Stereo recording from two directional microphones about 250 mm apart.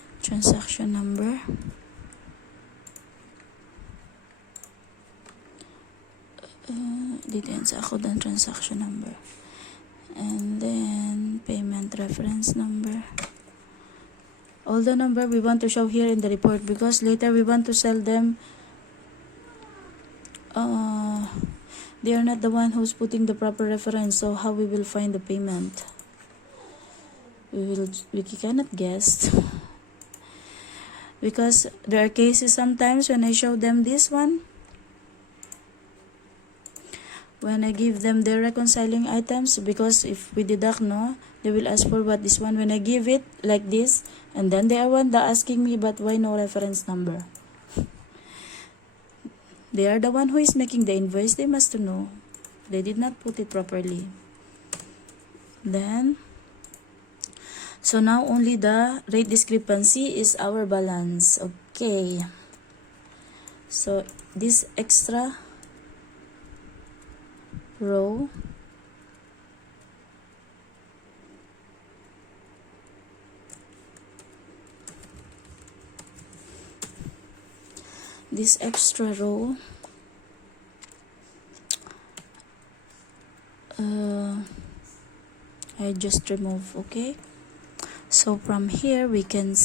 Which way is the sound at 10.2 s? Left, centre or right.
Left.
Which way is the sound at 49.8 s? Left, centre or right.
Left.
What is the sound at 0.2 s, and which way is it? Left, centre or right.
Speech, left.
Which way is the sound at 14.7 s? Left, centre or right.
Left.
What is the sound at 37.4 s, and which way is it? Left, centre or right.
A woman's voice, left.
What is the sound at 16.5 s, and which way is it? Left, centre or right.
Speech, left.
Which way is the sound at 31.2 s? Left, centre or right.
Left.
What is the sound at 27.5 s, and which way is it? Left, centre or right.
Speech, centre.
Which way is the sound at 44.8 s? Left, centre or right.
Left.